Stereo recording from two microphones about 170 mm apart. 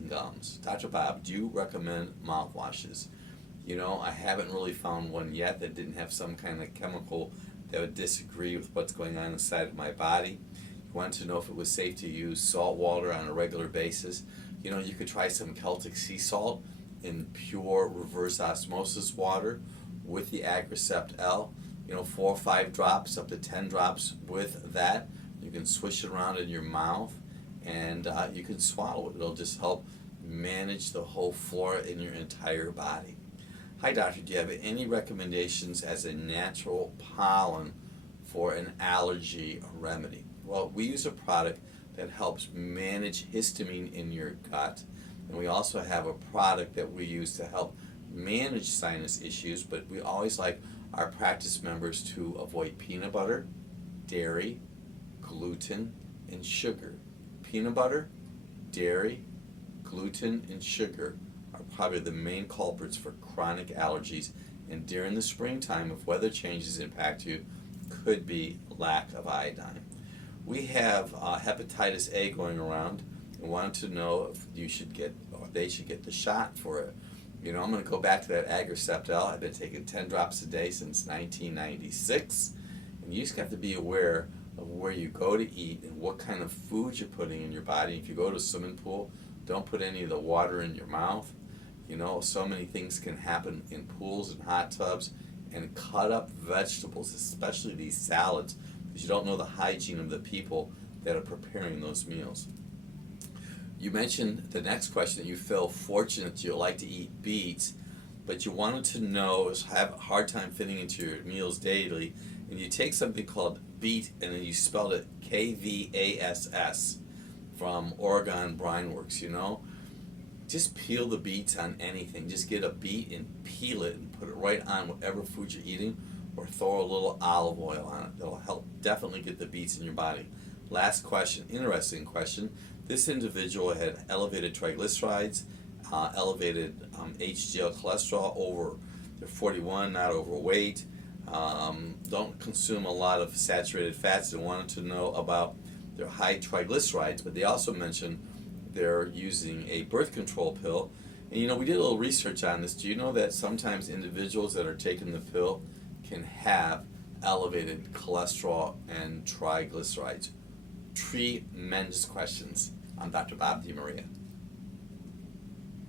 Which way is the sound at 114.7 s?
25° right (ahead or behind).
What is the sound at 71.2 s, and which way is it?
Speech, 25° right (ahead or behind).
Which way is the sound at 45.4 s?
25° right (ahead or behind).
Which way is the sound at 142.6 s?
25° right (ahead or behind).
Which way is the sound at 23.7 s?
25° right (ahead or behind).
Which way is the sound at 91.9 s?
25° right (ahead or behind).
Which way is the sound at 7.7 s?
25° right (ahead or behind).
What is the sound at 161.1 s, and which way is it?
Speech, 25° right (ahead or behind).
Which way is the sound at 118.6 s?
25° right (ahead or behind).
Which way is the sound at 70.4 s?
25° right (ahead or behind).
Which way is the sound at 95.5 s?
25° right (ahead or behind).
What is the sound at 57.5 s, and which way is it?
Speech, 25° right (ahead or behind).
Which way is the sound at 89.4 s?
25° right (ahead or behind).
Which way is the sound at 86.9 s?
25° right (ahead or behind).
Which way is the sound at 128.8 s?
20° right (ahead or behind).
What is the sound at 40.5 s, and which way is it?
Speech, 25° right (ahead or behind).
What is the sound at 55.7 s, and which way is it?
Speech, 25° right (ahead or behind).